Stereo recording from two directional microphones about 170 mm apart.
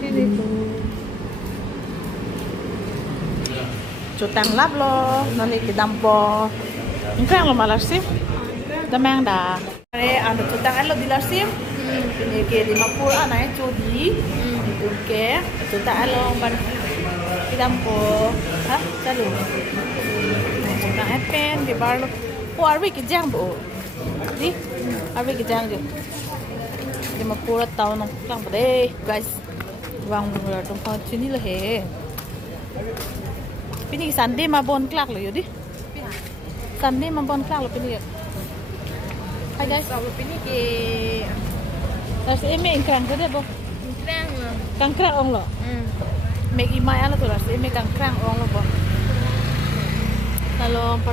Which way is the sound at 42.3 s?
35° left (ahead or behind).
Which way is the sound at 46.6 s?
5° right (ahead or behind).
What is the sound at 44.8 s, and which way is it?
Speech, 35° left (ahead or behind).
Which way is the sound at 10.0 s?
5° right (ahead or behind).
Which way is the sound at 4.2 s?
10° right (ahead or behind).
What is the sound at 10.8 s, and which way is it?
A woman's voice, centre (ahead or behind).